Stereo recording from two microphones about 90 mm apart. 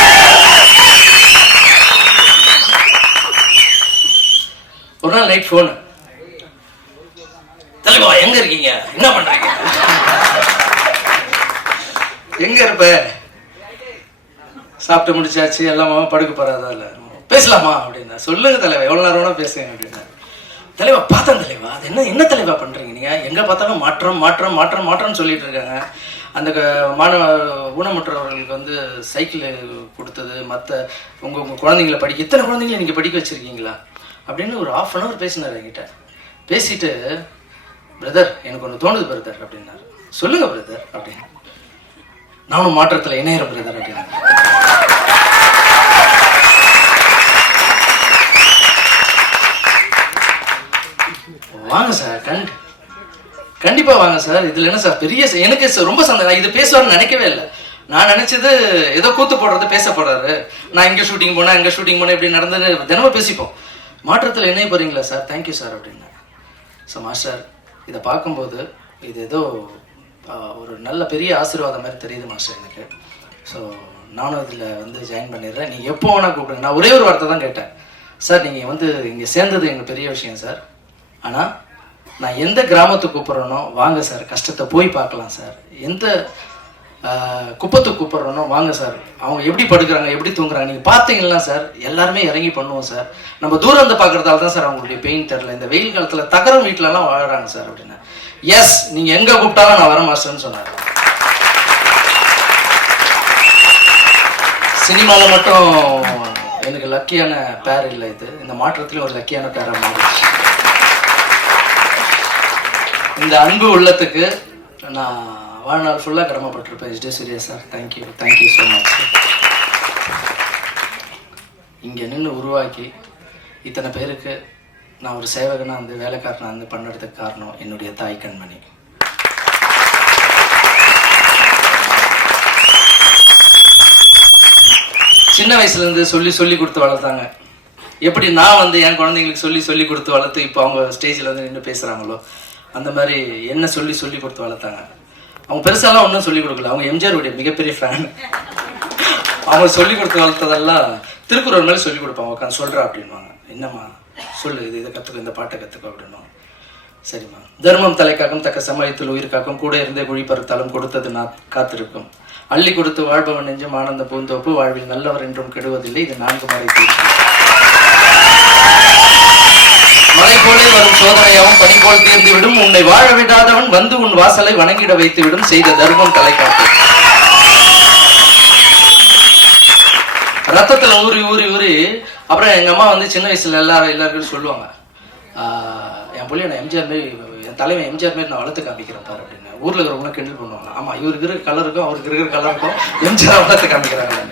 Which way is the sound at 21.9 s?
30° left (ahead or behind).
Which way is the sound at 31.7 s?
35° left (ahead or behind).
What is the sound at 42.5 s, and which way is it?
A man's voice, 20° right (ahead or behind).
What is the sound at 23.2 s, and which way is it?
A man's voice, 30° left (ahead or behind).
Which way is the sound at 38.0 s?
35° left (ahead or behind).